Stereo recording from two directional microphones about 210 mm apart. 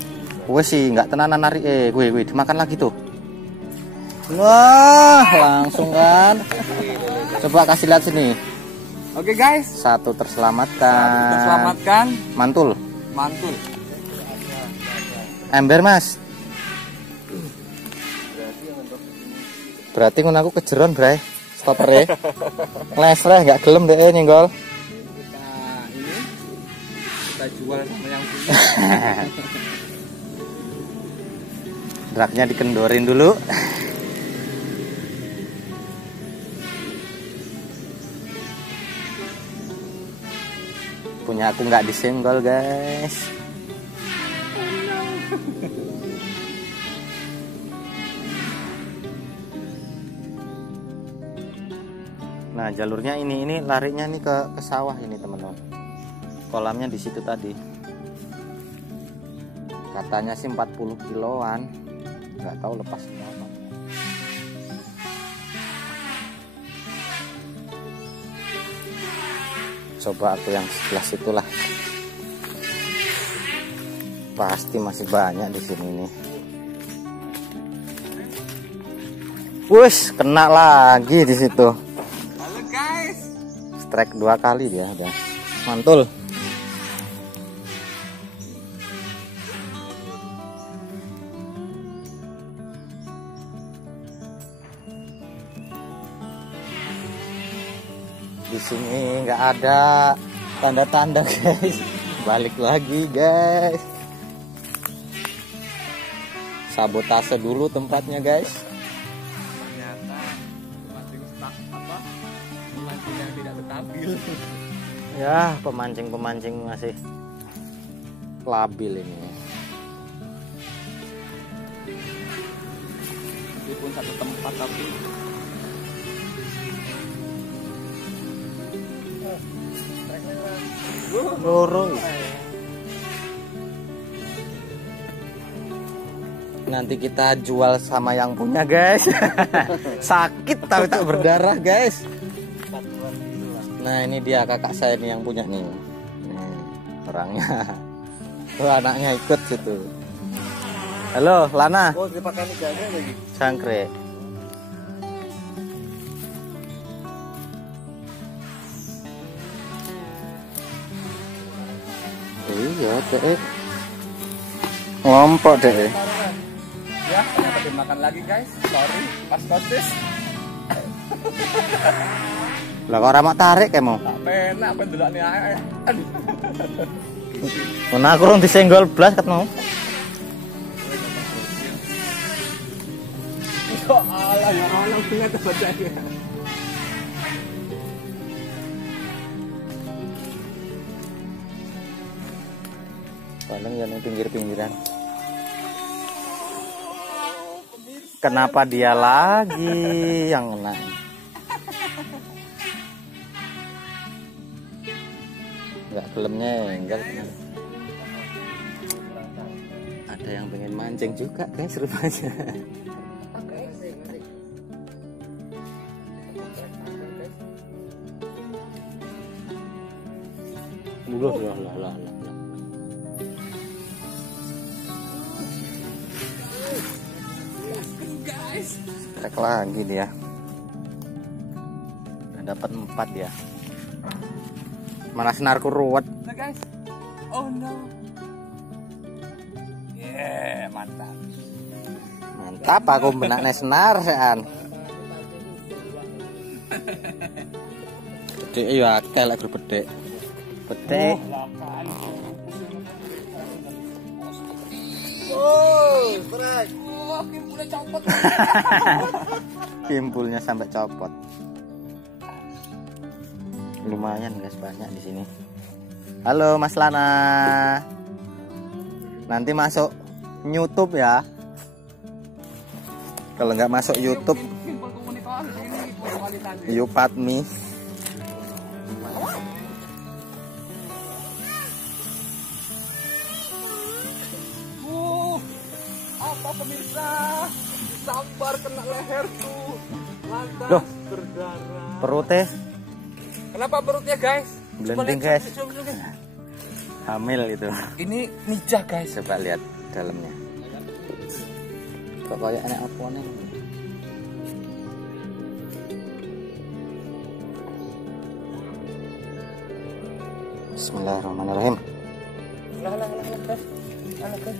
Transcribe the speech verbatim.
Wes sih nggak tenanan narik eh gue gue dimakan lagi tuh. Wah, langsung kan. Coba kasih lihat sini. Oke guys, satu terselamatkan. Satu terselamatkan. Mantul. Mantul. Ember mas. Berarti ngono aku kejeron bray. Stopper ngelesreh nggak gelem deh nyenggol. Kita ini kita jual sama yang punya. Draknya dikendorin dulu. Punya aku nggak disenggol guys. Nah jalurnya ini ini larinya nih ke ke sawah ini teman-teman. Kolamnya di situ tadi. Katanya sih empat puluh kiloan. Nggak tahu lepas berapa. Coba aku yang sebelah situlah. Pasti masih banyak di sini nih. Wus, kena lagi di situ. Halo guys. Strike dua kali dia udah. Mantul. Di sini nggak ada tanda-tanda guys. Balik lagi guys. Sabotase dulu tempatnya guys. Ternyata pemancing apa? Pemancing yang tidak stabil. Ya pemancing-pemancing masih labil ini. Meskipun satu tempat tapi loro. Nanti kita jual sama yang punya guys. Sakit tapi tak berdarah guys. Nah ini dia kakak saya nih yang punya nih. Nih orangnya. Tuh anaknya ikut situ. Halo Lana. Oh dipakai jangkrik lagi. Jangkrik. Iya, deh. Ngompok deh. Ya, ternyata dimakan lagi guys. Sorry, pas kosis. Lah kok ora mak tarik ya mau? Tak penak ben delokne ae. Ana aku rung disenggol blas ketemu. Kok ala ya ana banget bocahnya. Paling yang pinggir-pinggiran. Kenapa dia lagi yang kena? Enggak gelemnya, enggak. Ada yang pengen mancing juga, guys, rupanya. Ulah, lah, lah, lah, lah. Cek lagi dia. Dapat empat ya. Mana senarku ruwet. Nah, guys. Oh no. Yeah, mantap. Mantap aku benaknya senar kan. Bedek ya akeh lek bedek. Bedek. Oh, strike. Oh, kimpulnya copot. Kimpulnya sampai copot. Lumayan guys, banyak di sini. Halo Mas Lana. Nanti masuk YouTube ya. Kalau nggak masuk YouTube, Yupatmi. Uh, apa pemirsa? Sambar kena leherku, lantas loh, berdarah. Perutnya? Kenapa perutnya guys? Blending guys. Hamil itu. Ini mijah guys. Coba lihat dalamnya. Kok kayak anak apa nih? Bismillahirrahmanirrahim. Lah lah lah lah.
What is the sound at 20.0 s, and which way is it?
Speech, 20° right (ahead or behind).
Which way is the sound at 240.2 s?
Centre (ahead or behind).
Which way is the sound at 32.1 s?
15° right (ahead or behind).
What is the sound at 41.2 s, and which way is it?
Speech, 20° right (ahead or behind).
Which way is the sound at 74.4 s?
15° right (ahead or behind).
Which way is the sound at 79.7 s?
5° right (ahead or behind).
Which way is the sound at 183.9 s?
35° left (ahead or behind).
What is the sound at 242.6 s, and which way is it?
Speech, 15° right (ahead or behind).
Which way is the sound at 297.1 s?
10° right (ahead or behind).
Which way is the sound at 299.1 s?
15° right (ahead or behind).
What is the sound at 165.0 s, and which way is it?
Speech, 10° right (ahead or behind).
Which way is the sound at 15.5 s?
20° right (ahead or behind).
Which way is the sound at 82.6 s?
Centre (ahead or behind).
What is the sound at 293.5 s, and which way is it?
Speech, 5° left (ahead or behind).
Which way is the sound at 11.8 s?
Centre (ahead or behind).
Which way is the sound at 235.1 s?
15° right (ahead or behind).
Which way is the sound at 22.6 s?
20° right (ahead or behind).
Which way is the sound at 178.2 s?
5° left (ahead or behind).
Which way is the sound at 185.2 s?
40° left (ahead or behind).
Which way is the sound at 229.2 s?
15° right (ahead or behind).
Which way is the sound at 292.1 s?
10° right (ahead or behind).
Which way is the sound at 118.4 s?
20° right (ahead or behind).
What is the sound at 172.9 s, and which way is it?
Speech, 15° right (ahead or behind).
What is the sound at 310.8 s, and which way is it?
Speech, 15° right (ahead or behind).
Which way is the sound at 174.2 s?
45° left (ahead or behind).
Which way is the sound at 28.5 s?
20° right (ahead or behind).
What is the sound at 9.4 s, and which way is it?
Speech, 20° right (ahead or behind).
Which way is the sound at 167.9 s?
45° left (ahead or behind).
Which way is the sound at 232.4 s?
Centre (ahead or behind).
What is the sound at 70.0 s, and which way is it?
Speech, 20° right (ahead or behind).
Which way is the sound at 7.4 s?
25° right (ahead or behind).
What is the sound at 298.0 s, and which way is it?
Speech, 15° left (ahead or behind).